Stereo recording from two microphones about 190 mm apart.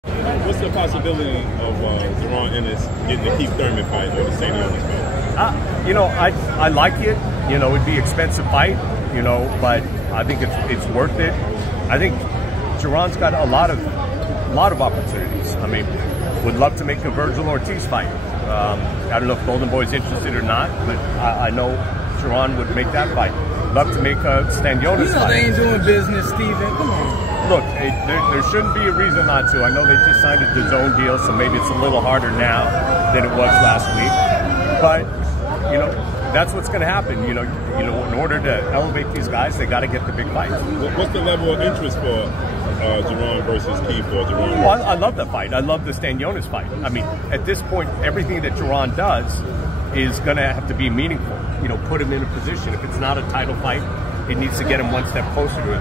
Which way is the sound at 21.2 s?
15° left (ahead or behind).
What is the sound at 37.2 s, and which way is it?
Speech, 10° left (ahead or behind).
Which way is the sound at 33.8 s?
35° right (ahead or behind).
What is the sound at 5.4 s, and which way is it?
Speech, 10° left (ahead or behind).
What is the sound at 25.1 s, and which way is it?
Speech, 65° left (ahead or behind).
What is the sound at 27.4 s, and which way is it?
Speech, 15° left (ahead or behind).